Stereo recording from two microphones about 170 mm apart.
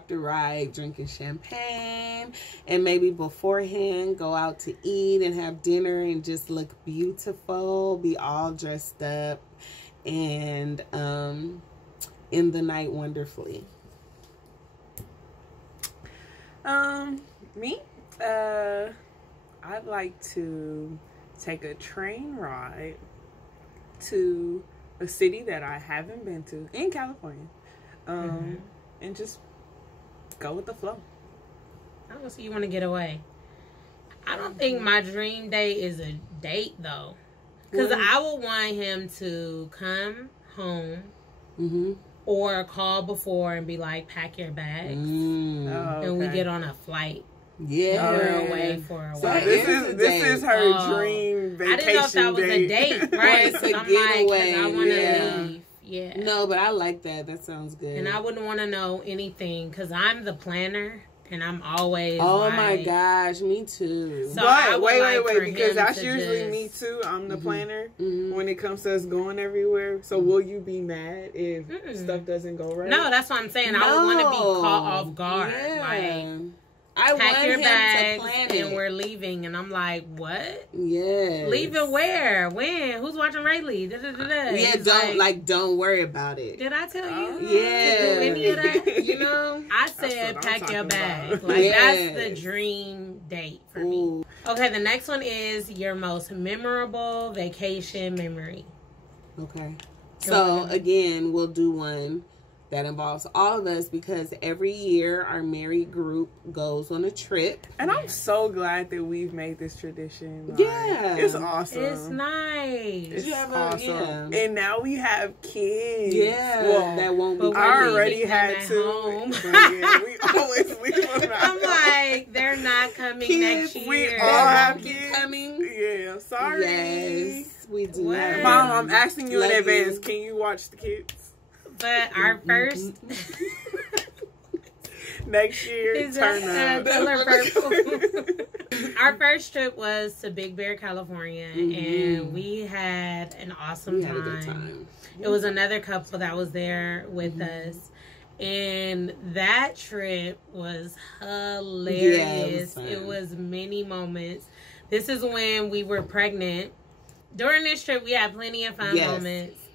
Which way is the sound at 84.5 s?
25° left (ahead or behind).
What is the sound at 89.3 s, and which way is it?
Speech, 25° left (ahead or behind).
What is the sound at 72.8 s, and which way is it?
A woman's voice, centre (ahead or behind).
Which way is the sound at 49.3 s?
25° left (ahead or behind).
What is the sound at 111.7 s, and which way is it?
A woman's voice, 5° left (ahead or behind).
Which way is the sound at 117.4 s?
10° right (ahead or behind).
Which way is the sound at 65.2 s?
5° right (ahead or behind).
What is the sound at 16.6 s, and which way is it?
A woman's voice, 10° right (ahead or behind).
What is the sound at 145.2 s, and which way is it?
Speech, 5° left (ahead or behind).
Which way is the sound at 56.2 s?
25° left (ahead or behind).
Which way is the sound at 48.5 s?
5° left (ahead or behind).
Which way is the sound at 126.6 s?
25° left (ahead or behind).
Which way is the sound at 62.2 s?
25° left (ahead or behind).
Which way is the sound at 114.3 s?
10° right (ahead or behind).